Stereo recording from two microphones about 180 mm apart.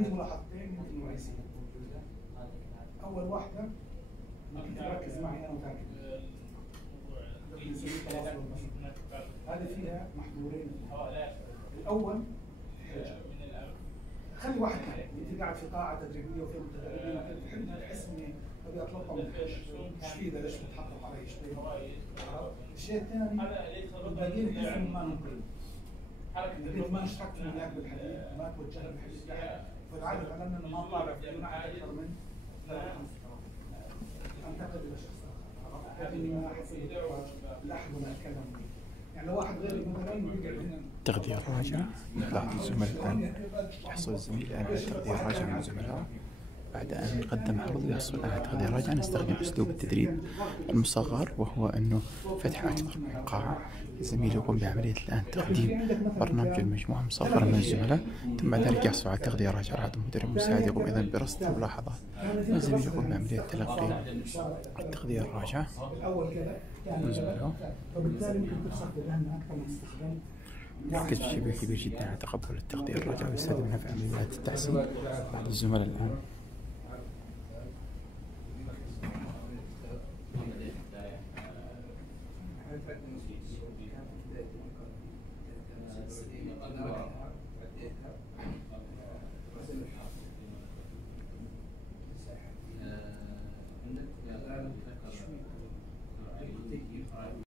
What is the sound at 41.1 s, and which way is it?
Speech, 35° left (ahead or behind).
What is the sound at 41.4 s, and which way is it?
Speech, 20° left (ahead or behind).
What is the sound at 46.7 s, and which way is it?
Speech, centre (ahead or behind).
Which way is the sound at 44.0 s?
Centre (ahead or behind).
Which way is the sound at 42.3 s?
5° left (ahead or behind).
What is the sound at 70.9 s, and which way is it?
A man's voice, 10° left (ahead or behind).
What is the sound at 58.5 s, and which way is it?
Speech, centre (ahead or behind).